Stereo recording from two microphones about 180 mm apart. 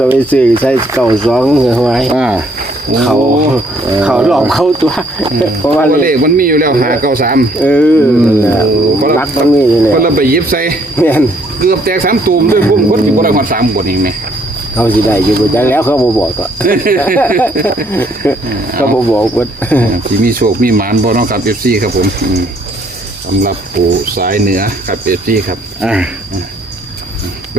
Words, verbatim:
ก็ไปซื้อใช้เก่าสองเงินไว้เขาเขาหลอกเขาตัวเพราะว่าเลขมันมีอยู่แล้วหาเก้าสามเออรักมันมีเลยพอเราไปยิบใส่เกือบแตกสามตูมด้วยพุ่มคนที่บริวารสามบทเองไหมเขาสิได้อยู่จังแล้วเขาบอกก็เขาบอกว่าที่มีโชคมีหมานบ่น้องครับเอฟซีครับผมสำหรับปู่สายเหนือกับเอฟซีครับอ่าไป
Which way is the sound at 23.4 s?
50° right (ahead or behind).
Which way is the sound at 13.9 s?
50° right (ahead or behind).